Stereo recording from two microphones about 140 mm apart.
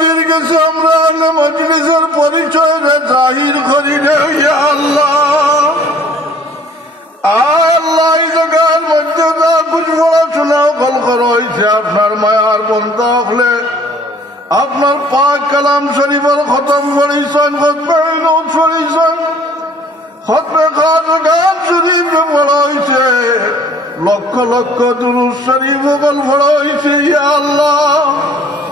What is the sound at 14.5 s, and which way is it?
A man's voice, 30° right (ahead or behind).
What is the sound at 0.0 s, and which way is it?
Music, 35° right (ahead or behind).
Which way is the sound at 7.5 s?
30° right (ahead or behind).